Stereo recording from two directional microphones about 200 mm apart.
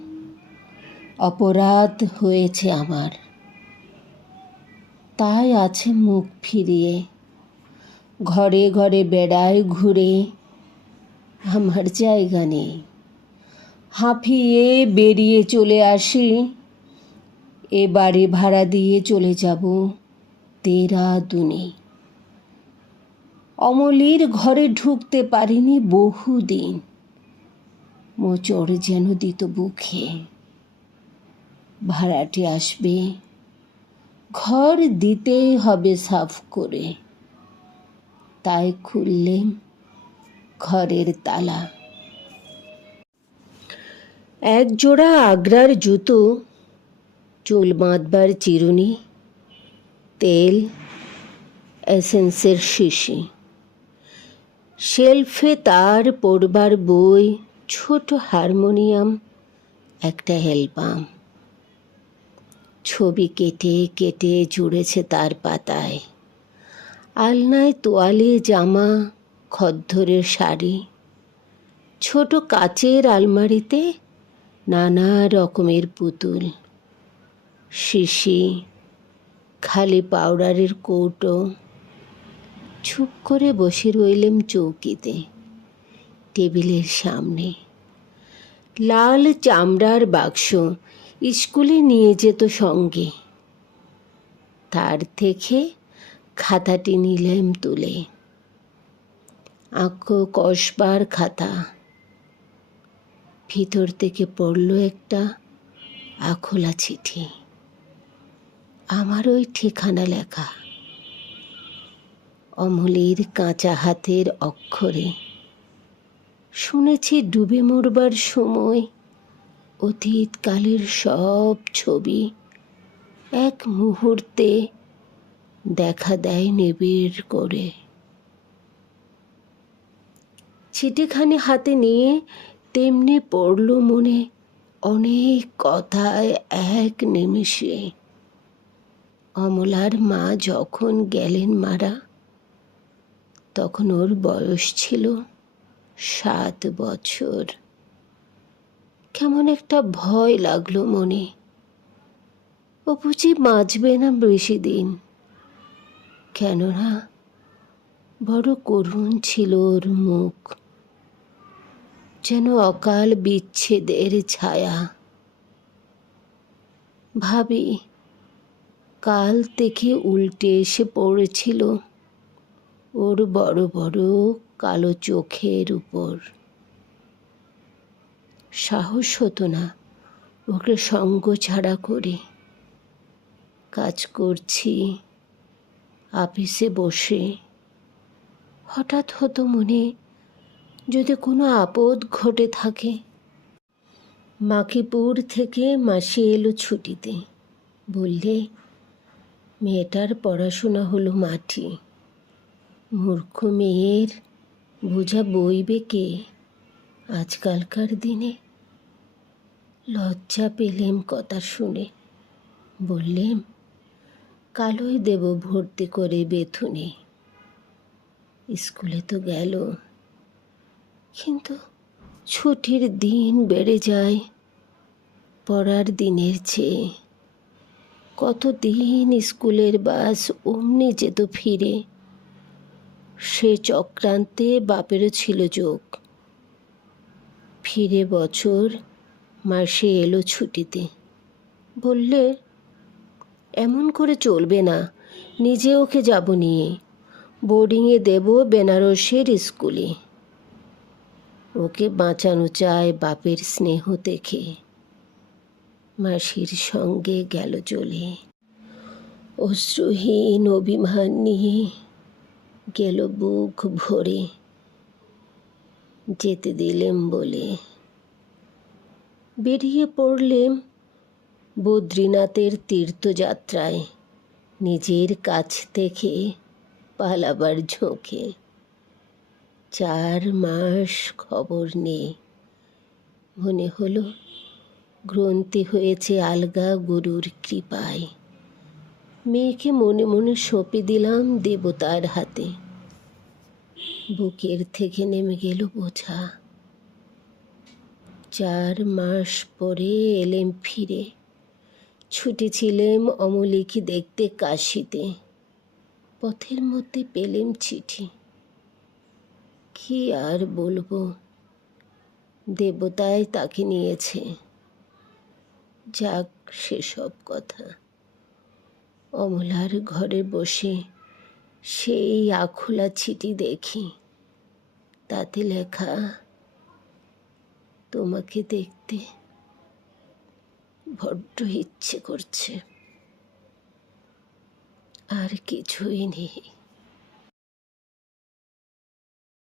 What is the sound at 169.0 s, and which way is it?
Speech, 45° left (ahead or behind).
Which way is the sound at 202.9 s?
30° left (ahead or behind).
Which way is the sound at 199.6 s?
30° left (ahead or behind).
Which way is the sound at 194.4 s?
30° left (ahead or behind).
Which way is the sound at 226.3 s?
40° left (ahead or behind).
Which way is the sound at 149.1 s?
40° left (ahead or behind).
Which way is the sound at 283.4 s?
35° left (ahead or behind).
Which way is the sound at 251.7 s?
45° left (ahead or behind).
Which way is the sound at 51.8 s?
40° left (ahead or behind).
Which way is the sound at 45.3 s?
40° left (ahead or behind).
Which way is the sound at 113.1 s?
40° left (ahead or behind).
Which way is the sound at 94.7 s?
45° left (ahead or behind).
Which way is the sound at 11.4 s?
20° left (ahead or behind).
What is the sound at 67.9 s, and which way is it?
Speech, 40° left (ahead or behind).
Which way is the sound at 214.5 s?
35° left (ahead or behind).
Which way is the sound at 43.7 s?
45° left (ahead or behind).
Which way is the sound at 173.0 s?
45° left (ahead or behind).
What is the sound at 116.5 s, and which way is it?
Speech, 40° left (ahead or behind).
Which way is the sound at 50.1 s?
40° left (ahead or behind).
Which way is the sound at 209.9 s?
35° left (ahead or behind).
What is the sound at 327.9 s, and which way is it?
Speech, 40° left (ahead or behind).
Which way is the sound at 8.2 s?
20° left (ahead or behind).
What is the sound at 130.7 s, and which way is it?
Speech, 45° left (ahead or behind).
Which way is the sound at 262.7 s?
30° left (ahead or behind).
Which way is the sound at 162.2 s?
45° left (ahead or behind).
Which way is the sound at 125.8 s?
40° left (ahead or behind).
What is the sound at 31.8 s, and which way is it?
Speech, 25° left (ahead or behind).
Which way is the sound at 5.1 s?
25° left (ahead or behind).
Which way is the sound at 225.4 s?
45° left (ahead or behind).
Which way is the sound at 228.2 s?
45° left (ahead or behind).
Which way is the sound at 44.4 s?
45° left (ahead or behind).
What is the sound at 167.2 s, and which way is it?
Speech, 45° left (ahead or behind).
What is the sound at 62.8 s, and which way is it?
Speech, 40° left (ahead or behind).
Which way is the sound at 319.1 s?
35° left (ahead or behind).